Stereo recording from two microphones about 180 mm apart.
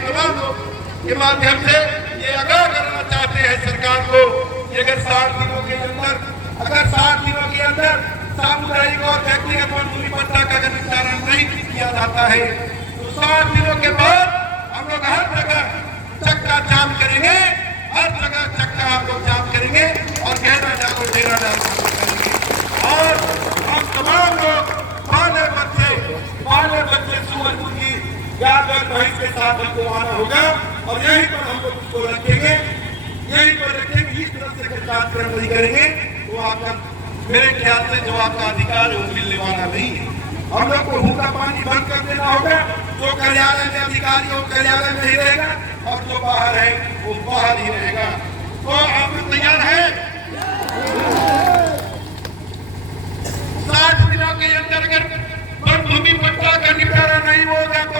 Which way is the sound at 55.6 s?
40° left (ahead or behind).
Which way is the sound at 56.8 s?
20° left (ahead or behind).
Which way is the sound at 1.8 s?
Centre (ahead or behind).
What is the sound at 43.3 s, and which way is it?
A man's voice, 10° left (ahead or behind).